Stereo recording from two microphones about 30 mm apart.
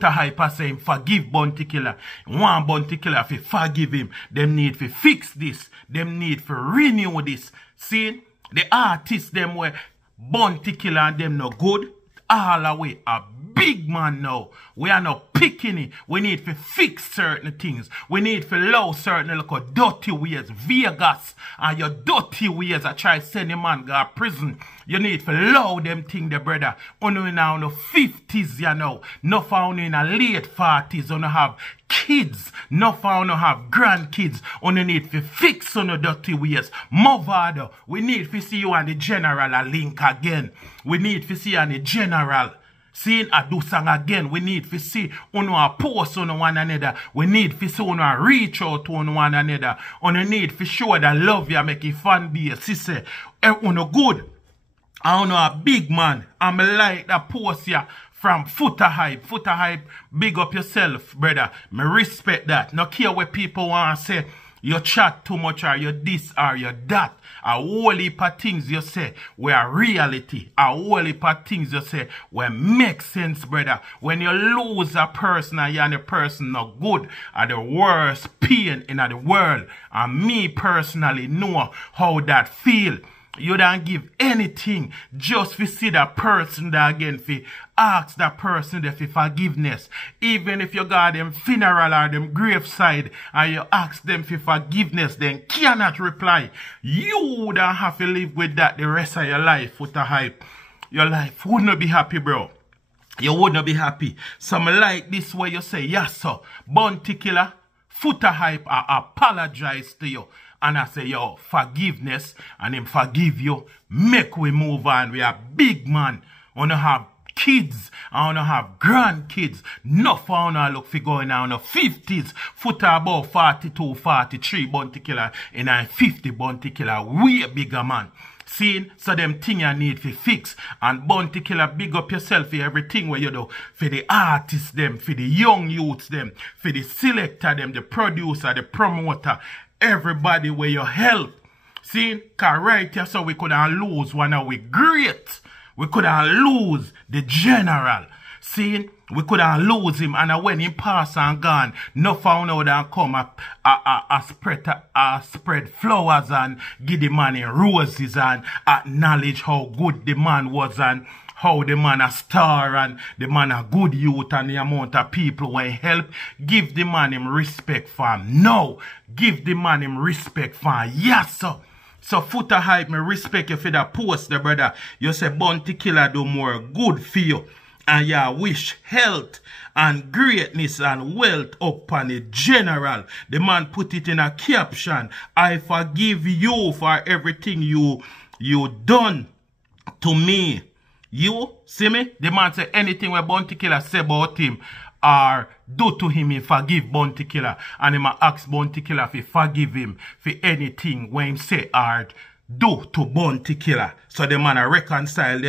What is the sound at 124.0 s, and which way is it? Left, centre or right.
Speech, centre.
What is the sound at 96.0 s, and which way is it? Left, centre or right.
A man's voice, centre.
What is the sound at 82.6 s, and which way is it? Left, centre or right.
A man's voice, centre.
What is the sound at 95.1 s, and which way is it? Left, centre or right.
Speech, left.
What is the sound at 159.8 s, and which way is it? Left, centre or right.
Speech, centre.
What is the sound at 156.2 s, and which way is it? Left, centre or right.
A man's voice, centre.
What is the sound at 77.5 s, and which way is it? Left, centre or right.
Speech, left.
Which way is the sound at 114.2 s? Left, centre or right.
Centre.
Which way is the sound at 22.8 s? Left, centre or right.
Centre.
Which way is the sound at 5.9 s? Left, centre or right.
Centre.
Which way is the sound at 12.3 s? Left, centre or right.
Centre.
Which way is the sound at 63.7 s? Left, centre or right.
Left.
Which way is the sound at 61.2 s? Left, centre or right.
Centre.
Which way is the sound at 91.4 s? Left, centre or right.
Centre.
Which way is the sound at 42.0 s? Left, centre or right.
Left.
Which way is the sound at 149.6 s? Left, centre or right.
Centre.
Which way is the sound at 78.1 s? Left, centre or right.
Centre.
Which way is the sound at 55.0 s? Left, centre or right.
Centre.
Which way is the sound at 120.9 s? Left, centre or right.
Centre.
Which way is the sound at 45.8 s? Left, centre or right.
Centre.